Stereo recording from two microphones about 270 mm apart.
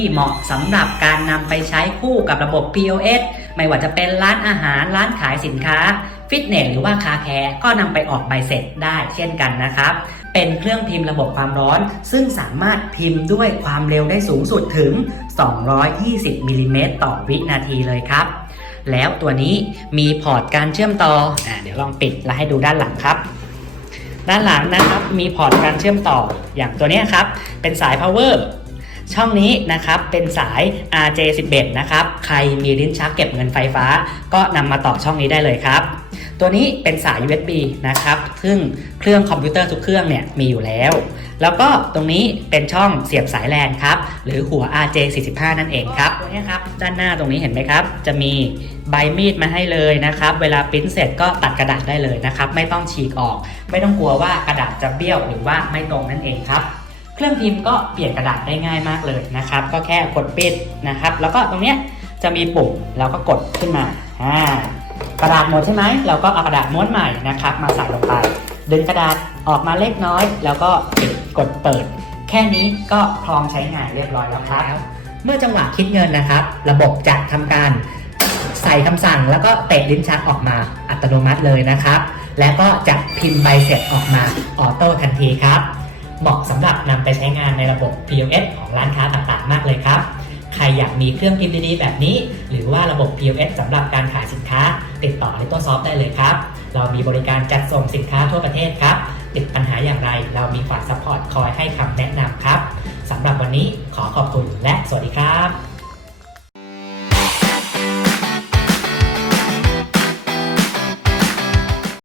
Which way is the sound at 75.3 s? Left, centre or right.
Right.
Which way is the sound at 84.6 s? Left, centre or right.
Right.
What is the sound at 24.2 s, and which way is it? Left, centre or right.
A woman's voice, centre.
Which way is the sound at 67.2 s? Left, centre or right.
Centre.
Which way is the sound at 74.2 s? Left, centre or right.
Centre.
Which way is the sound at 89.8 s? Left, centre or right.
Right.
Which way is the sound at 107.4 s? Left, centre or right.
Centre.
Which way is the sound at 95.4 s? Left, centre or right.
Right.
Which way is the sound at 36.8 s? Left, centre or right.
Centre.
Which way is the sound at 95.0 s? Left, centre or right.
Right.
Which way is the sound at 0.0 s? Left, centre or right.
Centre.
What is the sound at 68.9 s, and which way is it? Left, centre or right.
Speech, centre.